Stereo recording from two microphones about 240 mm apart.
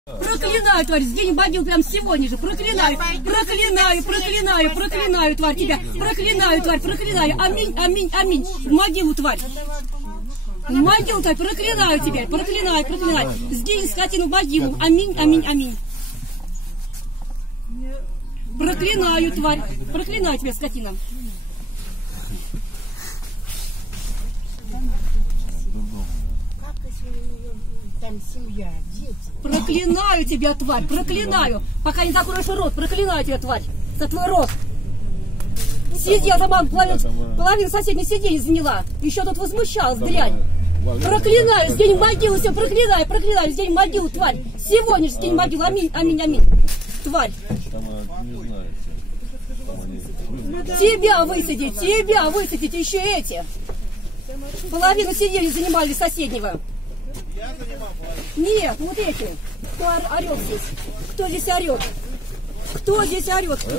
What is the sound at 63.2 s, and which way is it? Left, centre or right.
Speech, centre.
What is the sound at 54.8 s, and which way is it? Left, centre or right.
Speech, centre.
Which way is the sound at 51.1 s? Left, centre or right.
Centre.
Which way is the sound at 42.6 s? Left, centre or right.
Centre.